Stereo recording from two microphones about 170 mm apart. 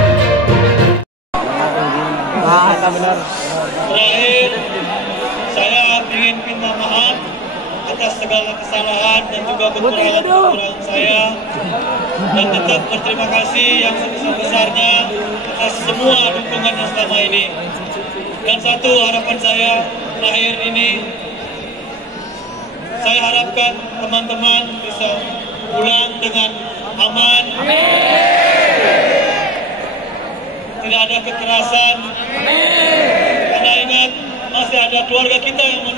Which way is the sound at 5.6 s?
40° left (ahead or behind).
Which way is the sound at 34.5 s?
40° left (ahead or behind).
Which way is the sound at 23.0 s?
40° left (ahead or behind).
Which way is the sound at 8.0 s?
45° left (ahead or behind).